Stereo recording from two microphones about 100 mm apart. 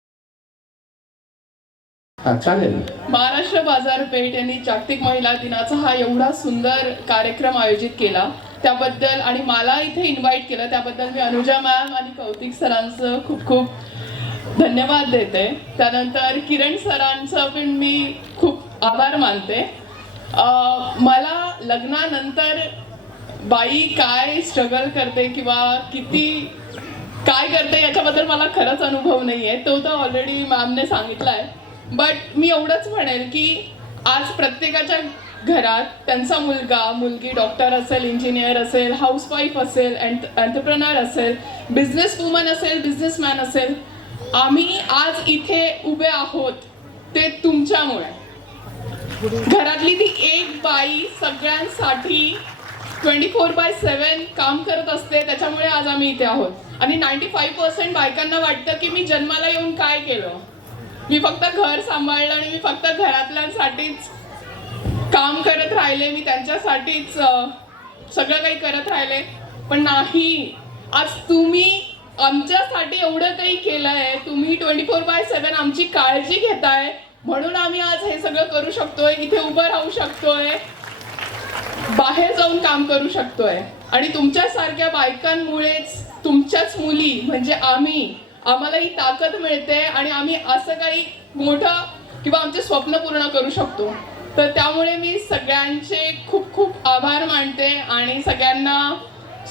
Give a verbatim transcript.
चालेल. महाराष्ट्र बाजारपेठ यांनी जागतिक महिला दिनाचा हा एवढा सुंदर कार्यक्रम आयोजित केला त्याबद्दल आणि मला इथे इन्व्हाइट केलं त्याबद्दल मी अनुजा मॅम आणि कौतिक सरांचं खूप खूप धन्यवाद देते. त्यानंतर किरण सरांचं पण मी खूप आभार मानते. मला लग्नानंतर बाई काय स्ट्रगल करते किंवा किती काय करते याच्याबद्दल मला खरंच अनुभव नाही आहे, तो तर ऑलरेडी मॅमने सांगितला आहे. बट मी एवढंच म्हणेल की आज प्रत्येकाच्या घरात त्यांचा मुलगा मुलगी डॉक्टर असेल, इंजिनियर असेल, हाऊसवाईफ असेल, एंटरप्रेनर असेल, बिझनेस वुमन असेल, बिझनेसमॅन असेल, आम्ही आज इथे उभे आहोत ते तुमच्यामुळे. घरातली ती एक बाई सगळ्यांसाठी ट्वेंटी फोर बाय सेवन काम करत असते, त्याच्यामुळे आज आम्ही इथे आहोत. आणि नाईन्टी फाईव्ह पर्सेंट बायकांना वाटतं की मी जन्माला येऊन काय केलं, मी फक्त घर सांभाळलं आणि मी फक्त घरातल्यांसाठीच काम करत राहिले, मी त्यांच्यासाठीच सगळं काही करत राहिले. पण नाही, आज तुम्ही आमच्यासाठी एवढं काही केलंय, तुम्ही ट्वेंटी फोर बाय सेवन आमची काळजी घेताय, म्हणून आम्ही आज हे सगळं करू शकतोय, इथे उभं राहू शकतोय, बाहेर जाऊन काम करू शकतोय. आणि तुमच्यासारख्या बायकांमुळेच तुमच्याच मुली म्हणजे आम्ही आम्हाला ही ताकद मिळते आणि आम्ही असं काही मोठं किंवा आमचे स्वप्न पूर्ण करू शकतो. तर त्यामुळे मी सगळ्यांचे खूप खूप आभार मानते आणि सगळ्यांना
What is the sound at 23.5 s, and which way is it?
A woman's voice, 50° left (ahead or behind).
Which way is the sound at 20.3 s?
50° left (ahead or behind).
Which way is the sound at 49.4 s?
50° left (ahead or behind).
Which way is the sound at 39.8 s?
50° left (ahead or behind).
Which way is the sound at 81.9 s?
50° left (ahead or behind).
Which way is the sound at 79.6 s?
50° left (ahead or behind).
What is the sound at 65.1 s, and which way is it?
A woman's voice, 50° left (ahead or behind).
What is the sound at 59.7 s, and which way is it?
A woman's voice, 50° left (ahead or behind).